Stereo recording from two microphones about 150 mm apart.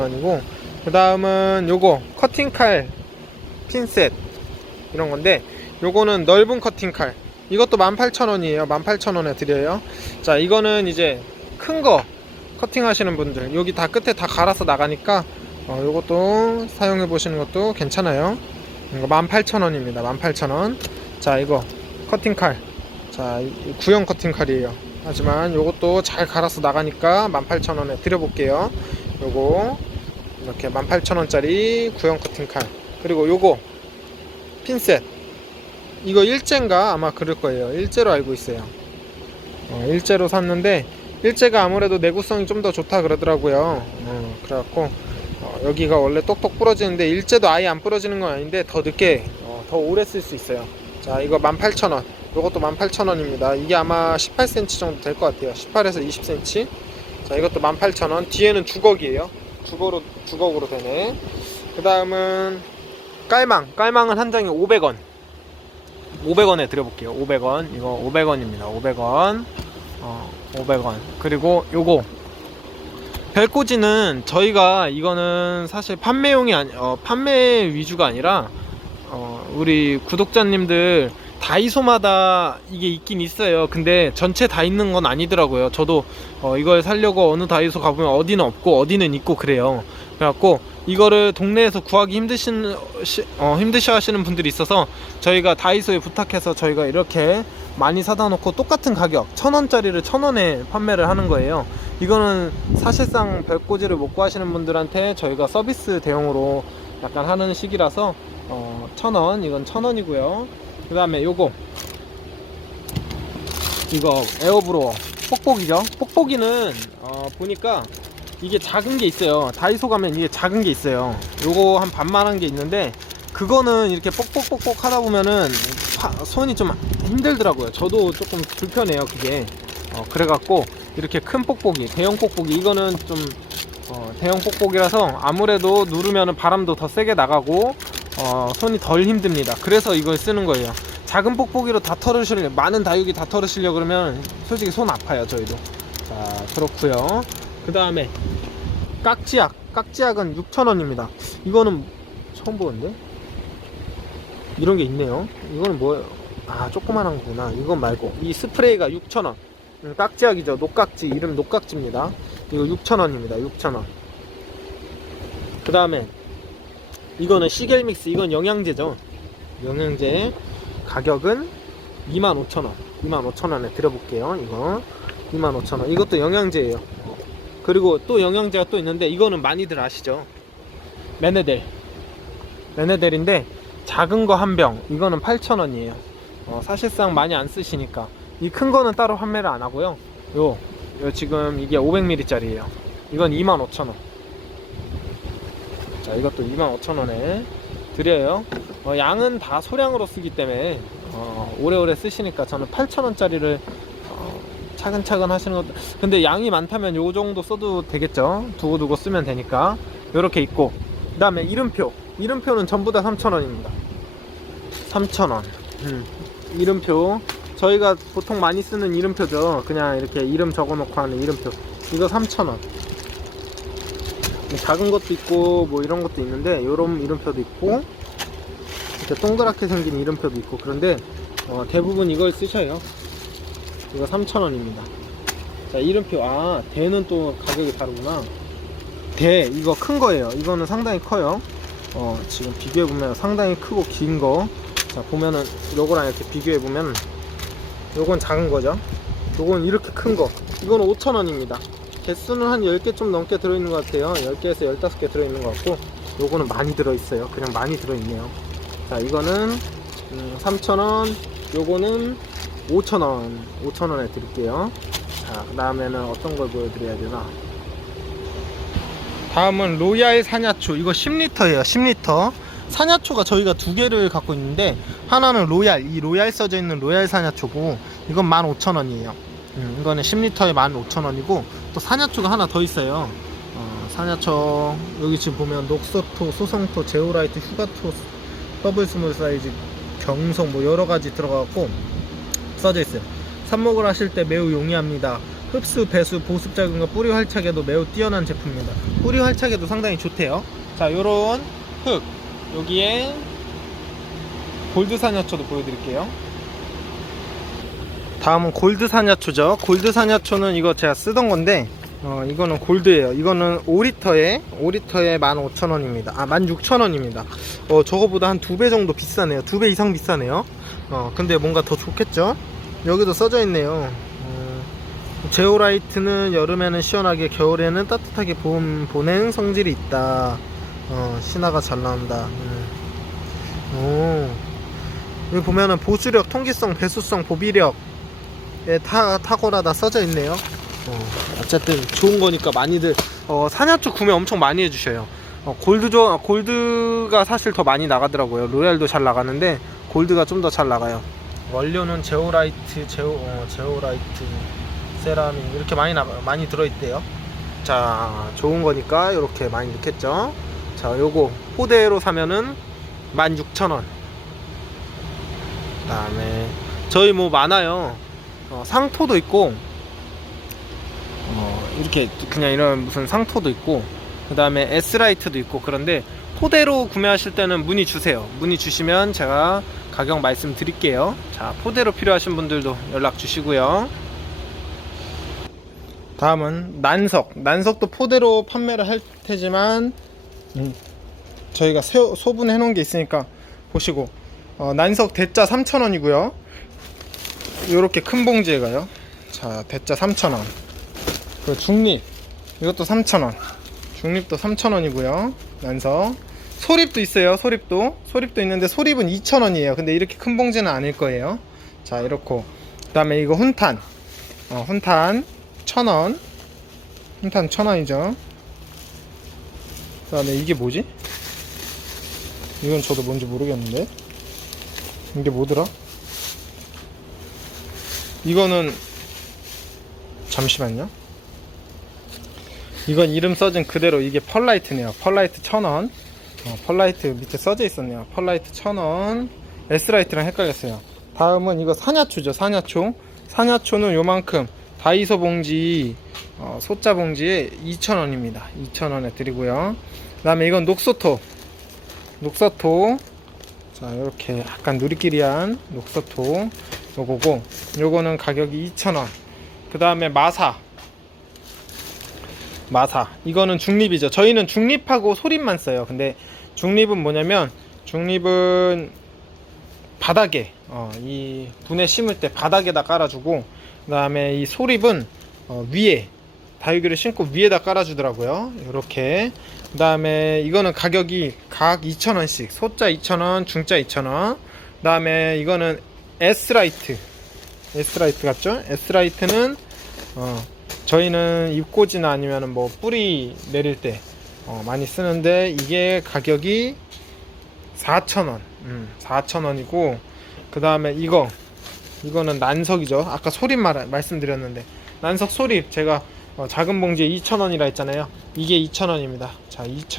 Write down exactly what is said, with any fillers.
아니고, 그 다음은 요거 커팅칼 핀셋 이런 건데, 요거는 넓은 커팅칼, 이것도 만 팔천 원이에요 만 팔천 원에 드려요. 자, 이거는 이제 큰 거 커팅 하시는 분들, 여기 다 끝에 다 갈아서 나가니까 어, 요것도 사용해 보시는 것도 괜찮아요. 이거 만 팔천 원입니다 만 팔천 원. 자, 이거 커팅칼, 자, 구형 커팅칼이에요. 하지만 요것도 잘 갈아서 나가니까 만 팔천 원에 드려볼게요. 요거 이렇게 만 팔천 원짜리 구형 커팅칼. 그리고 요거 핀셋, 이거 일제인가 아마 그럴 거예요. 일제로 알고 있어요. 어, 일제로 샀는데, 일제가 아무래도 내구성이 좀 더 좋다 그러더라고요. 어, 그래갖고 어, 여기가 원래 똑똑 부러지는데, 일제도 아예 안 부러지는 건 아닌데 더 늦게 어, 더 오래 쓸 수 있어요. 자, 이거 만 팔천 원, 이것도 만 팔천 원입니다 이게 아마 십팔 센티미터 정도 될 것 같아요. 십팔에서 이십 센티미터. 자, 이것도 만 팔천 원. 뒤에는 주걱이에요. 주걱으로, 주걱으로 되네. 그 다음은 깔망. 깔망은 한 장에 오백 원. 오백 원에 드려볼게요. 오백 원. 이거 오백 원입니다 오백 원. 어, 오백 원. 그리고 요거 벨꽂이는 저희가 이거는 사실 판매용이 아니, 어, 판매 위주가 아니라 어, 우리 구독자님들 다이소마다 이게 있긴 있어요. 근데 전체 다 있는 건 아니더라고요. 저도 어, 이걸 사려고 어느 다이소 가보면 어디는 없고 어디는 있고 그래요. 그래갖고 이거를 동네에서 구하기 힘드신, 시, 어, 힘드셔 하시는 분들이 있어서 저희가 다이소에 부탁해서 저희가 이렇게 많이 사다 놓고 똑같은 가격 천 원짜리를 천 원에 판매를 하는 거예요. 이거는 사실상 벨꽂이를 못 구하시는 분들한테 저희가 서비스 대용으로 약간 하는 식이라서 어, 천 원, 이건 천 원이고요. 그 다음에 요거 이거 에어브로어 뽁뽁이죠. 뽁뽁이는 어, 보니까 이게 작은 게 있어요. 다이소 가면 이게 작은 게 있어요. 요거 한 반만한 게 있는데, 그거는 이렇게 뽁뽁뽁뽁 하다 보면은 파, 손이 좀 힘들더라고요. 저도 조금 불편해요 그게. 어, 그래갖고 이렇게 큰 뽁뽁이, 대형 뽁뽁이, 이거는 좀 어, 대형 뽁뽁이라서 아무래도 누르면은 바람도 더 세게 나가고 어, 손이 덜 힘듭니다. 그래서 이걸 쓰는 거예요. 작은 뽁뽁이로 다 털으시려, 많은 다육이 다 털으시려 그러면 솔직히 손 아파요 저희도. 자, 그렇구요. 그 다음에 깍지약. 깍지약은 육천 원입니다 이거는 처음 보는데 이런 게 있네요. 이거는 뭐예요? 아, 조그만한 거구나. 이건 말고 이 스프레이가 육천 원. 음, 깍지약이죠. 녹깍지, 이름 녹깍지입니다. 이거 육천 원입니다 육천 원. 그 다음에 이거는 시겔믹스. 이건 영양제죠. 영양제. 가격은 이만 오천 원. 이만 오천 원에 드려볼게요. 이거 이만 오천 원. 이것도 영양제예요. 그리고 또 영양제가 또 있는데, 이거는 많이들 아시죠? 메네델. 메네델인데 작은 거 한 병, 이거는 팔천 원이에요 어, 사실상 많이 안 쓰시니까. 이 큰 거는 따로 판매를 안 하고요. 요, 요 지금 이게 오백 밀리리터 짜리예요 이건 이만 오천 원. 자, 이것도 이만 오천 원에 드려요. 어, 양은 다 소량으로 쓰기 때문에 어, 오래오래 쓰시니까 저는 팔천 원짜리를 어, 차근차근 하시는 것도. 근데 양이 많다면 요 정도 써도 되겠죠. 두고두고 쓰면 되니까. 요렇게 있고, 그 다음에 이름표. 이름표는 전부 다 삼천 원입니다 삼천 원. 음, 이름표 저희가 보통 많이 쓰는 이름표죠. 그냥 이렇게 이름 적어놓고 하는 이름표. 이거 삼천 원. 작은 것도 있고 뭐 이런 것도 있는데, 요런 이름표도 있고 이렇게 동그랗게 생긴 이름표도 있고. 그런데 어, 대부분 이걸 쓰셔요. 이거 삼천 원입니다 자, 이름표. 아, 대는 또 가격이 다르구나. 대, 이거 큰 거예요. 이거는 상당히 커요. 어, 지금 비교해보면 상당히 크고 긴 거. 자, 보면은 요거랑 이렇게 비교해보면 요건 작은 거죠. 요건 이렇게 큰 거. 이건 오천 원입니다 개수는 한 열 개 좀 넘게 들어있는 것 같아요. 열 개에서 열다섯 개 들어있는 것 같고, 요거는 많이 들어있어요. 그냥 많이 들어있네요. 자, 이거는 음, 삼천 원. 요거는 오천 원. 오천 원에 드릴게요. 자, 그 다음에는 어떤 걸 보여드려야 되나. 다음은 로얄 사냐초. 이거 십 리터예요 십 리터. 사냐초가 저희가 두 개를 갖고 있는데 하나는 로얄, 이 로얄 써져 있는 로얄 사냐초고 이건 만 오천 원이에요 음, 이거는 십 리터에 만 오천 원이고 또 사냐초가 하나 더 있어요. 어, 사냐초 여기 지금 보면 녹서토, 소성토, 제오라이트, 휴가토, 더블 스몰 사이즈, 경성 뭐 여러가지 들어가갖고 써져 있어요. 삽목을 하실 때 매우 용이합니다. 흡수, 배수, 보습 작용과 뿌리 활착에도 매우 뛰어난 제품입니다. 뿌리 활착에도 상당히 좋대요. 자, 요런 흙 여기에 골드 사냐초도 보여드릴게요. 다음은 골드 사냐초죠. 골드 사냐초는 이거 제가 쓰던 건데 어, 이거는 골드예요. 이거는 오 리터에 오 리터에 만 오천 원입니다. 아, 만 육천 원입니다. 어, 저거보다 한 두 배 정도 비싸네요. 두 배 이상 비싸네요. 어, 근데 뭔가 더 좋겠죠? 여기도 써져 있네요. 어, 제오라이트는 여름에는 시원하게, 겨울에는 따뜻하게 보온, 보낸 성질이 있다. 어, 신화가 잘 나온다. 음. 오. 여기 보면은 보수력, 통기성, 배수성, 보비력에 타, 탁월하다 써져 있네요. 어, 어쨌든 좋은 거니까 많이들 어, 사냐초 구매 엄청 많이 해주셔요. 어, 골드조, 골드가 사실 더 많이 나가더라고요. 로얄도 잘 나가는데 골드가 좀 더 잘 나가요. 원료는 제오라이트, 제오, 어, 제오라이트, 세라믹 이렇게 많이 나, 많이 들어있대요. 자, 좋은 거니까 이렇게 많이 넣겠죠. 자, 요거 포대로 사면은 만 육천 원. 그 다음에 저희 뭐 많아요. 어, 상토도 있고 어, 이렇게 그냥 이런 무슨 상토도 있고 그 다음에 S라이트도 있고 그런데 포대로 구매하실 때는 문의 주세요. 문의 주시면 제가 가격 말씀드릴게요. 자, 포대로 필요하신 분들도 연락 주시고요. 다음은 난석. 난석도 포대로 판매를 할 테지만 음, 저희가 소, 소분해 놓은 게 있으니까 보시고 어, 난석 대짜 삼천 원이고요 요렇게 큰 봉지에 가요. 자, 대짜 삼천 원. 그리고 중립 이것도 삼천 원. 중립도 삼천 원이고요 난석. 소립도 있어요. 소립도 소립도 있는데 소립은 이천 원이에요 근데 이렇게 큰 봉지는 아닐 거예요. 자, 이렇고 그 다음에 이거 훈탄 어, 훈탄 천 원. 훈탄 천 원이죠 그 다음에 이게 뭐지? 이건 저도 뭔지 모르겠는데 이게 뭐더라? 이거는 잠시만요. 이건 이름 써진 그대로 이게 펄라이트네요. 펄라이트 천 원. 어, 펄라이트 밑에 써져 있었네요. 펄라이트 천 원. S라이트랑 헷갈렸어요. 다음은 이거 사냐초죠. 사냐초. 사냐초는 요만큼 다이소 봉지 어, 소자 봉지에 이천 원입니다. 이천 원에 드리고요. 그 다음에 이건 녹서토. 녹서토. 자, 이렇게 약간 누리끼리한 녹서토 요거고 요거는 가격이 이천 원. 그 다음에 마사. 마사. 이거는 중립이죠. 저희는 중립하고 소립만 써요. 근데 중립은 뭐냐면 중립은 바닥에 어, 이 분에 심을 때 바닥에다 깔아주고 그 다음에 이 소립은 어, 위에 다육이를 심고 위에다 깔아주더라고요. 이렇게. 그 다음에 이거는 가격이 각 이천 원씩. 소자 이천 원, 중자 이천 원. 그 다음에 이거는 S라이트. S라이트 같죠? S라이트는 어, 저희는 잎꽂이나 아니면 뭐 뿌리 내릴 때 어, 많이 쓰는데 이게 가격이 사천 원. 음, 사천 원이고 그 다음에 이거 이거는 난석이죠. 아까 소립 말, 말씀드렸는데 난석 소립 제가 어, 작은 봉지에 이천 원이라 했잖아요. 이게 이천 원입니다. 자, 이천 원.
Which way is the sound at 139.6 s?
Centre (ahead or behind).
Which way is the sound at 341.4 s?
35° left (ahead or behind).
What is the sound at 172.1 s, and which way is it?
Speech, 40° left (ahead or behind).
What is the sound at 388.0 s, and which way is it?
Speech, 35° left (ahead or behind).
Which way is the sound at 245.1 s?
35° left (ahead or behind).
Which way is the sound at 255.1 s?
30° left (ahead or behind).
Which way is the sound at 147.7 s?
60° left (ahead or behind).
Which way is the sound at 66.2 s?
5° right (ahead or behind).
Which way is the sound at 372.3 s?
15° left (ahead or behind).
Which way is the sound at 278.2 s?
25° right (ahead or behind).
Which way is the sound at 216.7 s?
35° left (ahead or behind).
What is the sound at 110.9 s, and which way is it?
Speech, 35° left (ahead or behind).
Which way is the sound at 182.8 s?
25° left (ahead or behind).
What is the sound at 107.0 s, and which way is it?
Speech, 35° left (ahead or behind).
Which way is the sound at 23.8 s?
Centre (ahead or behind).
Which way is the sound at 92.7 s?
5° left (ahead or behind).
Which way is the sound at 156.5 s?
30° left (ahead or behind).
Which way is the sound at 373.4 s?
30° left (ahead or behind).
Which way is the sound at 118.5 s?
45° left (ahead or behind).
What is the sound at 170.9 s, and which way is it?
Speech, 20° left (ahead or behind).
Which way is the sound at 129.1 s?
10° left (ahead or behind).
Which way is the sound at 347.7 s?
15° left (ahead or behind).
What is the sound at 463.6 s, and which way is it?
Speech, 5° left (ahead or behind).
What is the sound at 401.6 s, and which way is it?
Speech, 35° left (ahead or behind).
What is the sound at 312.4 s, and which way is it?
Speech, 10° left (ahead or behind).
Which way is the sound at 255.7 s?
10° left (ahead or behind).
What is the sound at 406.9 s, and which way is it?
Speech, 10° left (ahead or behind).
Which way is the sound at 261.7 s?
40° left (ahead or behind).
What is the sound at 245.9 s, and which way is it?
Speech, 15° left (ahead or behind).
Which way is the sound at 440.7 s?
20° right (ahead or behind).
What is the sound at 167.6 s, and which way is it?
Speech, 30° left (ahead or behind).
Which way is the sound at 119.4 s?
20° left (ahead or behind).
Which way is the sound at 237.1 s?
55° left (ahead or behind).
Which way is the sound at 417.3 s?
15° right (ahead or behind).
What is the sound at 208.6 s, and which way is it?
Speech, 20° left (ahead or behind).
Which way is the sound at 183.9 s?
Centre (ahead or behind).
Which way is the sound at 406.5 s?
Centre (ahead or behind).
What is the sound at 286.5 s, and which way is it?
Speech, 25° right (ahead or behind).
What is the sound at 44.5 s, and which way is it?
Speech, 10° right (ahead or behind).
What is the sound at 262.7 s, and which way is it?
Speech, 30° left (ahead or behind).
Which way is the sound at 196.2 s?
55° left (ahead or behind).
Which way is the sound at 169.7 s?
45° left (ahead or behind).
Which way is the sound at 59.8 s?
25° left (ahead or behind).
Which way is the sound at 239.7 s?
15° left (ahead or behind).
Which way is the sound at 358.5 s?
10° left (ahead or behind).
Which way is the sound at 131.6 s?
30° left (ahead or behind).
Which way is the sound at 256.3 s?
30° left (ahead or behind).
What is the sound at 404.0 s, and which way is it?
Speech, 5° right (ahead or behind).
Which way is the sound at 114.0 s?
45° left (ahead or behind).